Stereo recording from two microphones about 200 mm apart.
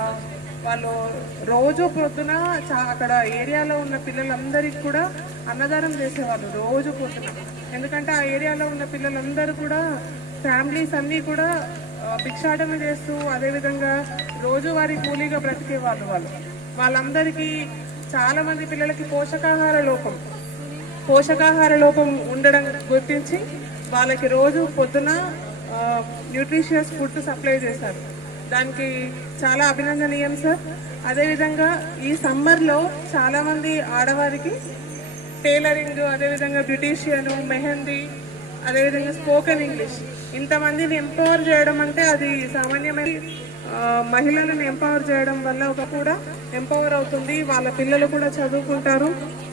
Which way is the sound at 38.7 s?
75° left (ahead or behind).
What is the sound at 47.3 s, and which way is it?
A man's voice, 55° left (ahead or behind).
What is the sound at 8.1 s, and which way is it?
Speech, 55° left (ahead or behind).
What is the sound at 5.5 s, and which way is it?
Speech, 50° left (ahead or behind).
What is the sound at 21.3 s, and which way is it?
Speech, 55° left (ahead or behind).